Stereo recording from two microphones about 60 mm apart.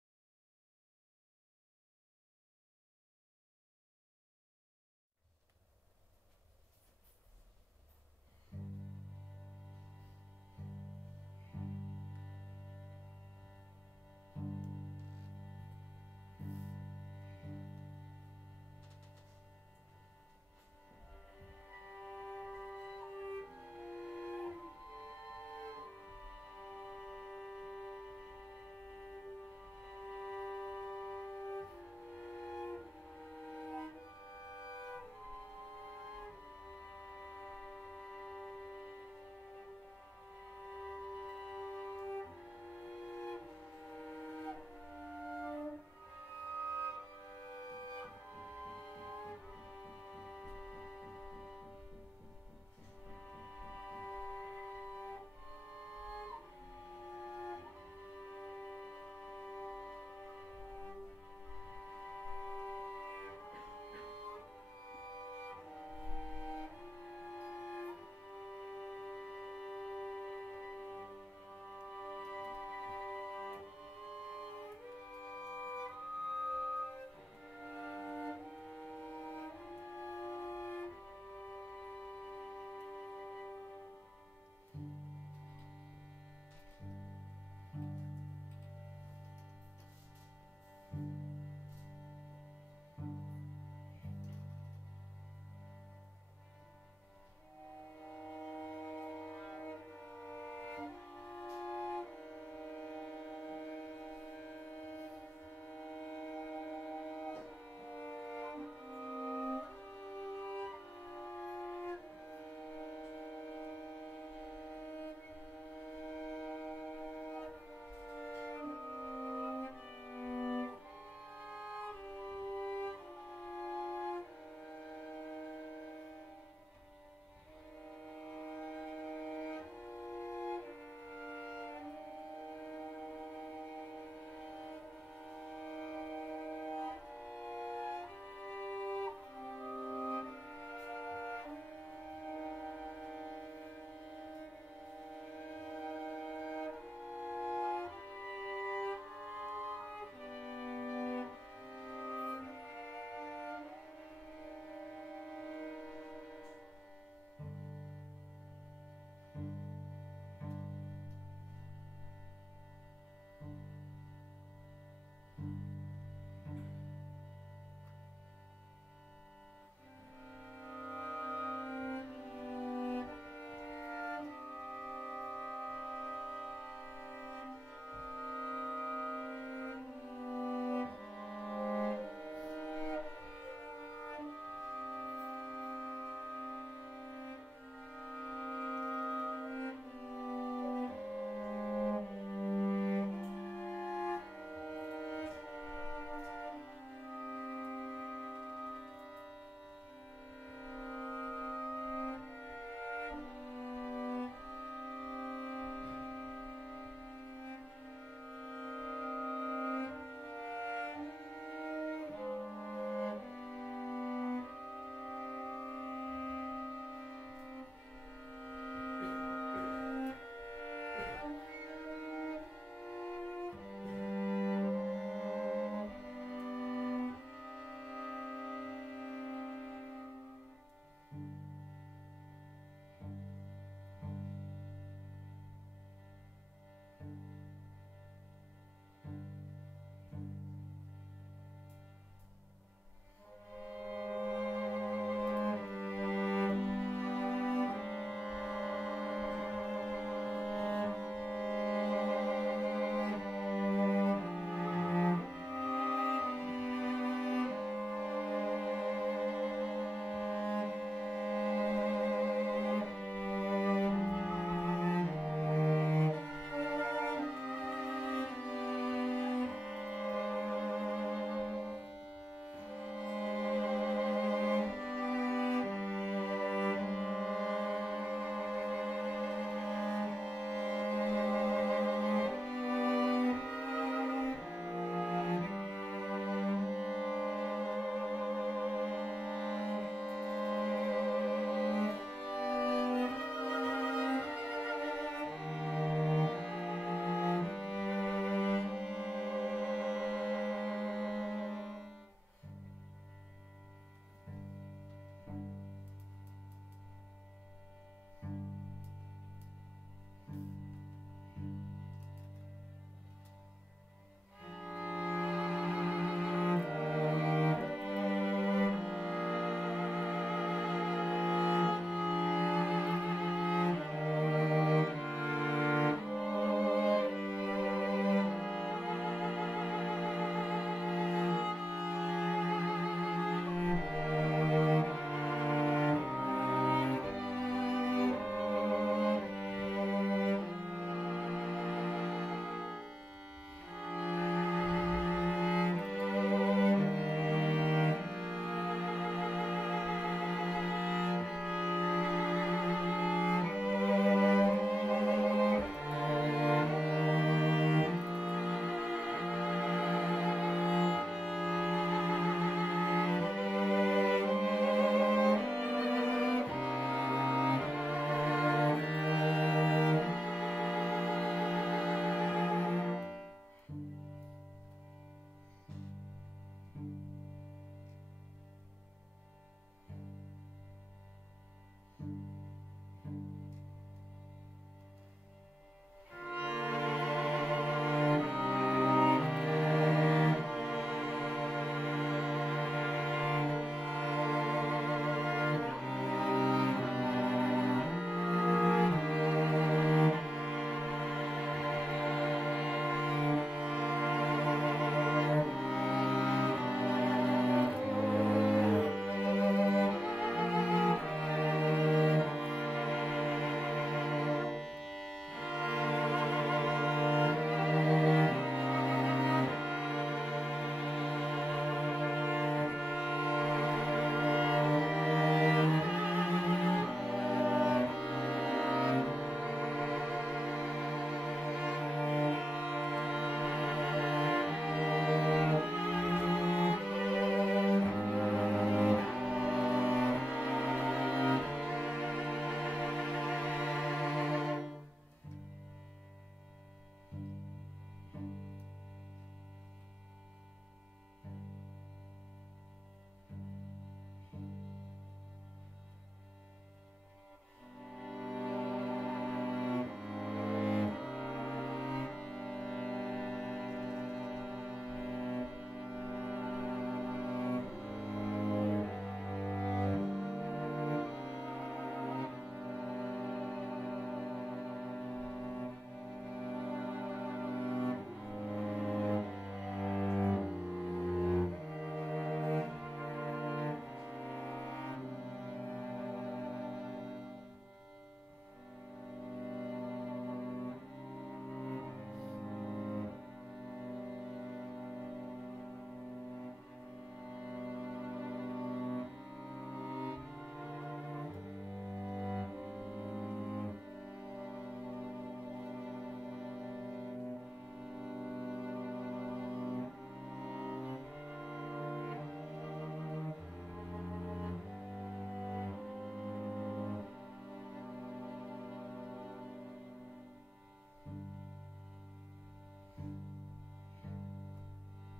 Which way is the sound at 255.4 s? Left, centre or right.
Centre.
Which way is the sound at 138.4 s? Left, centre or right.
Left.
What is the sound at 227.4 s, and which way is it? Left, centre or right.
Music, centre.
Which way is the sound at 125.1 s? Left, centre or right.
Left.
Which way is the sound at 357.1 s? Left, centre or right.
Right.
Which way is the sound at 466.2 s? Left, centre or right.
Centre.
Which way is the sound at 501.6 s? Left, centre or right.
Centre.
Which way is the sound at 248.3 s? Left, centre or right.
Centre.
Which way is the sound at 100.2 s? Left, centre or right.
Left.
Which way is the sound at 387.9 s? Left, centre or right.
Centre.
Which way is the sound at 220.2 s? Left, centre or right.
Left.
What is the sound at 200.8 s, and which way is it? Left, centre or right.
Music, left.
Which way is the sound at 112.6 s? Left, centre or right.
Left.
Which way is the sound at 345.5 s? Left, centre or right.
Left.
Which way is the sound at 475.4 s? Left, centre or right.
Left.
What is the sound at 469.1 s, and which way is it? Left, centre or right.
Cello, centre.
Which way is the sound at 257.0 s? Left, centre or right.
Centre.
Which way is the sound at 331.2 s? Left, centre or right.
Centre.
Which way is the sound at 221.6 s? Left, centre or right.
Centre.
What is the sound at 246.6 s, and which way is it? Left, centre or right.
Music, centre.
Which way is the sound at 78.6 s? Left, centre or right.
Centre.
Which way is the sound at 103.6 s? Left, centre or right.
Centre.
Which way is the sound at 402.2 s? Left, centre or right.
Centre.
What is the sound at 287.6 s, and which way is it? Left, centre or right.
Music, centre.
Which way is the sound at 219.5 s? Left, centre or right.
Centre.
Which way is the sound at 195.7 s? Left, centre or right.
Left.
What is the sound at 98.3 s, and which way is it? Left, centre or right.
Music, left.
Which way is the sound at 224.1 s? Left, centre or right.
Centre.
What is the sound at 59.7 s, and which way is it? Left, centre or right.
Music, centre.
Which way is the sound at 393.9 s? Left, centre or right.
Left.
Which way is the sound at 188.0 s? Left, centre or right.
Centre.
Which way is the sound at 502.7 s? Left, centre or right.
Centre.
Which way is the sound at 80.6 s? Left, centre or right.
Left.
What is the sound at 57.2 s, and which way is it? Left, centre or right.
Music, centre.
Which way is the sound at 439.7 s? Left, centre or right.
Right.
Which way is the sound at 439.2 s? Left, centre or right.
Centre.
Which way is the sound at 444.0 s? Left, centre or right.
Centre.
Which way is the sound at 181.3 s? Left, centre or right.
Centre.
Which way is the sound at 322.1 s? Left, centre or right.
Centre.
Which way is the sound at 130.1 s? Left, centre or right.
Left.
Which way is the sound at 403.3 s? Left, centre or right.
Centre.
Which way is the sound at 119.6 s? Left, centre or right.
Left.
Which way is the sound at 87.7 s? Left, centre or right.
Left.